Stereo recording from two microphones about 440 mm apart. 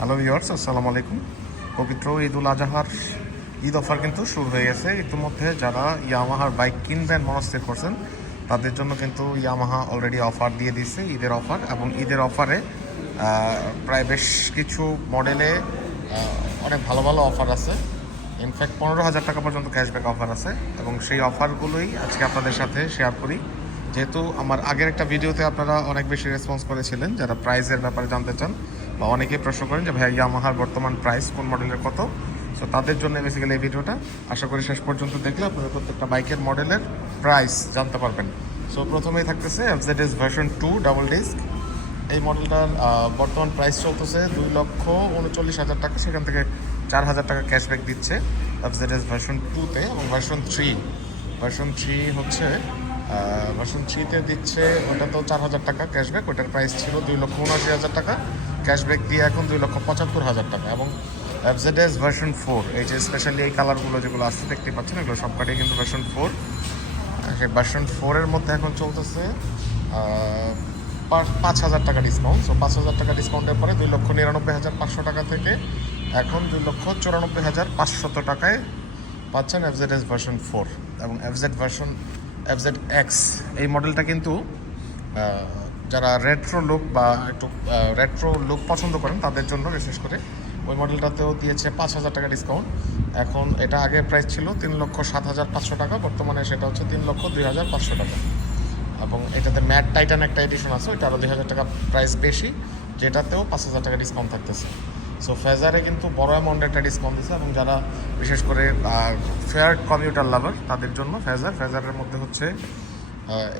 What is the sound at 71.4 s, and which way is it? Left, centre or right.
A man's voice, centre.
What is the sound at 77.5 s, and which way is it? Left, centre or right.
A man's voice, centre.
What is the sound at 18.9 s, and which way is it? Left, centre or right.
Speech, centre.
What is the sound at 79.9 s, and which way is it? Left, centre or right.
A man's voice, centre.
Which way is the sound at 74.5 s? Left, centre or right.
Centre.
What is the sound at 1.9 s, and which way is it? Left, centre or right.
A man's voice, centre.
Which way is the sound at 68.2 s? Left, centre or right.
Centre.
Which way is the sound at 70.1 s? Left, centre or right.
Left.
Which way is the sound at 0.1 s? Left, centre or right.
Centre.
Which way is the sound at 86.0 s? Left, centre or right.
Centre.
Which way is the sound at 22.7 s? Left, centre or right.
Centre.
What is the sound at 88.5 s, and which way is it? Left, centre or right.
Speech, centre.